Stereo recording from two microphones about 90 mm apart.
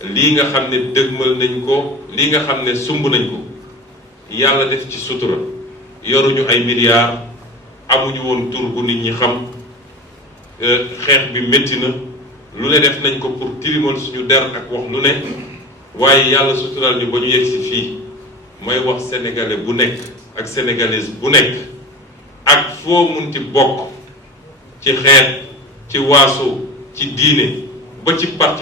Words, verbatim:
lii nga xam ne dëgmal nañ ko lii nga xam ne sumb nañ ko yàlla def ci sutura yoruñu ay milliards amuñu woon tur bu nit ñi xam xeex bi métti na lu ne def nañ ko pour tilimal suñu der ak wax lu ne waaye yàlla sutural ñu ba ñu yegg si fii mooy wax sénégalais bu nekk ak sénégalaise bu nekk ak foo munti bokk ci xeet ci waaso ci diine ba ci parti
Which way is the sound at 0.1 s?
30° left (ahead or behind).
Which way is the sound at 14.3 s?
30° left (ahead or behind).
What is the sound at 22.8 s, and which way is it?
A man's voice, 35° left (ahead or behind).